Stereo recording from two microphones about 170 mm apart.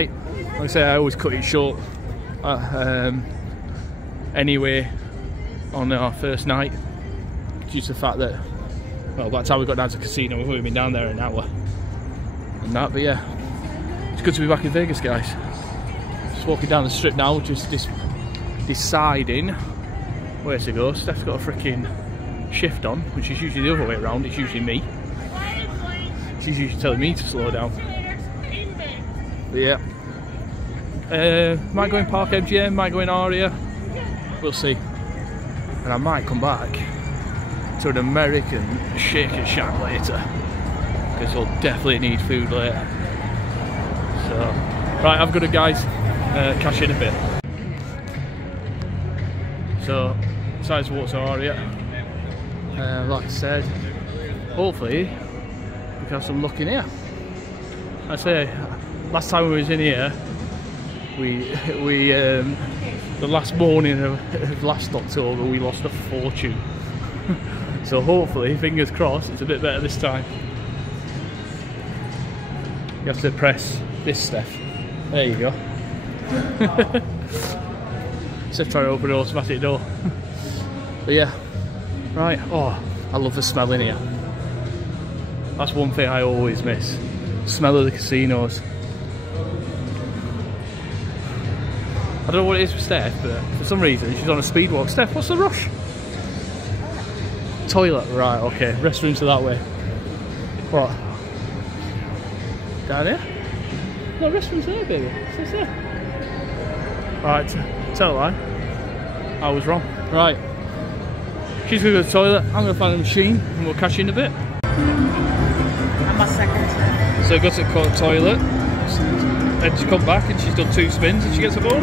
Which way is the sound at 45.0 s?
5° right (ahead or behind).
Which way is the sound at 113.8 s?
5° right (ahead or behind).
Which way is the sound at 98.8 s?
35° right (ahead or behind).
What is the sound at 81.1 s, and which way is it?
Speech, 25° right (ahead or behind).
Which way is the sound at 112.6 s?
35° right (ahead or behind).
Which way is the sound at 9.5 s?
30° right (ahead or behind).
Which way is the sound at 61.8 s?
20° right (ahead or behind).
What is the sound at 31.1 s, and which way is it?
Speech, 10° right (ahead or behind).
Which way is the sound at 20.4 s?
15° right (ahead or behind).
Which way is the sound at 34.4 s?
25° right (ahead or behind).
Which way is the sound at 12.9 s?
25° right (ahead or behind).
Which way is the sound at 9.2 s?
45° right (ahead or behind).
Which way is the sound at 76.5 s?
5° right (ahead or behind).